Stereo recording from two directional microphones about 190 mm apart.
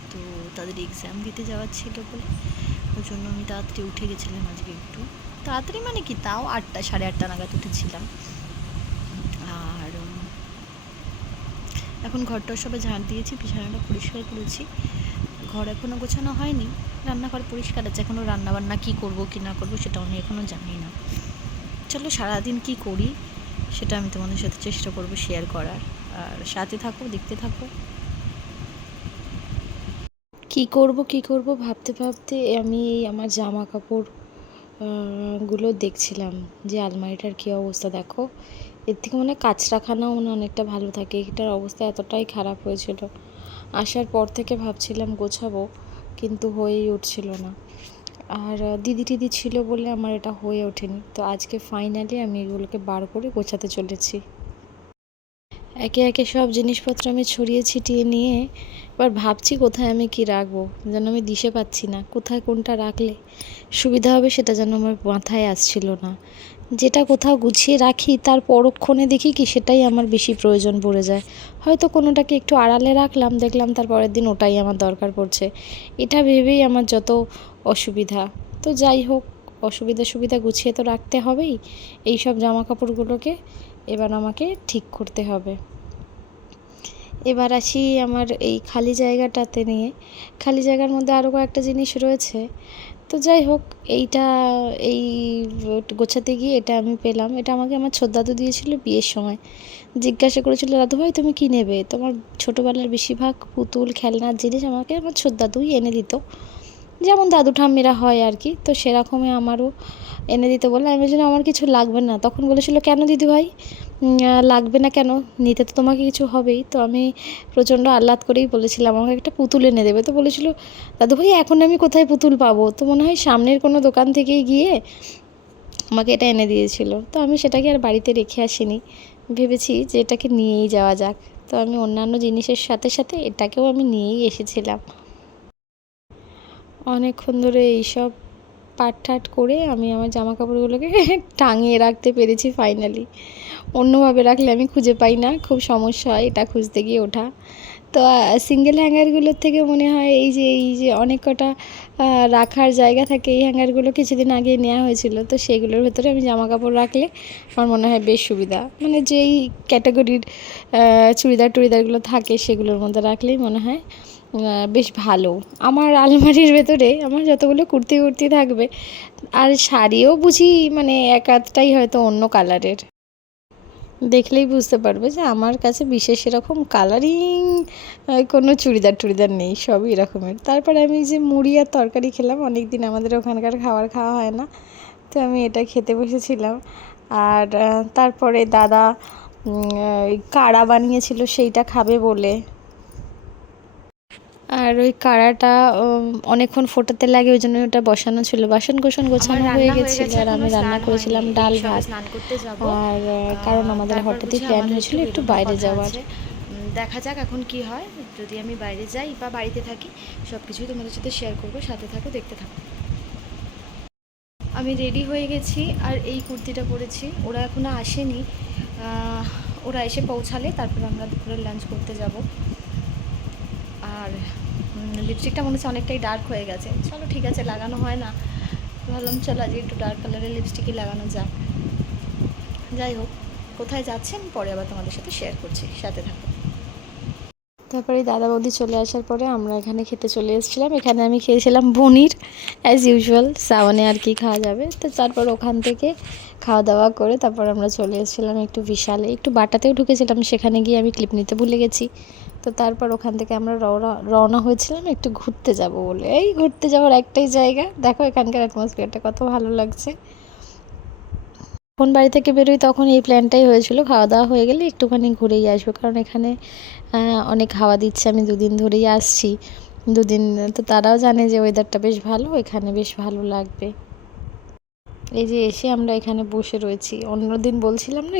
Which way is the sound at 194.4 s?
55° left (ahead or behind).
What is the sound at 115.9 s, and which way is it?
A woman's voice, 50° left (ahead or behind).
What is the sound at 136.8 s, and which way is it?
A woman's voice, 50° left (ahead or behind).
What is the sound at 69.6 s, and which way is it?
A woman's voice, 50° left (ahead or behind).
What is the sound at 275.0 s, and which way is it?
A woman's voice, 35° left (ahead or behind).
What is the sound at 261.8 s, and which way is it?
Speech, 50° left (ahead or behind).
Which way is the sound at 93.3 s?
45° left (ahead or behind).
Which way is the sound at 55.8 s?
55° left (ahead or behind).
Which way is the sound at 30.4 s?
45° left (ahead or behind).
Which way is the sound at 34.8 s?
40° left (ahead or behind).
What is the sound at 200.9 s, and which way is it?
A woman's voice, 50° left (ahead or behind).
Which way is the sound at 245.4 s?
40° left (ahead or behind).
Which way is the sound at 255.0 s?
45° left (ahead or behind).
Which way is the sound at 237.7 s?
40° left (ahead or behind).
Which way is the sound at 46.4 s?
40° left (ahead or behind).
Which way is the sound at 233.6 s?
10° right (ahead or behind).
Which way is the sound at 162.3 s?
50° left (ahead or behind).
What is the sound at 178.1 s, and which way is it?
A woman's voice, 50° left (ahead or behind).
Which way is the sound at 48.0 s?
40° left (ahead or behind).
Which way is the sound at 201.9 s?
5° right (ahead or behind).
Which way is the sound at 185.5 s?
45° left (ahead or behind).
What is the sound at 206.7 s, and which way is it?
A woman's voice, 5° right (ahead or behind).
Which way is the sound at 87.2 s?
45° left (ahead or behind).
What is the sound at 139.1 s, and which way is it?
Speech, 50° left (ahead or behind).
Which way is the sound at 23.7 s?
Centre (ahead or behind).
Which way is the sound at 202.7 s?
45° left (ahead or behind).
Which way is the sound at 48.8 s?
40° left (ahead or behind).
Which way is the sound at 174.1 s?
50° left (ahead or behind).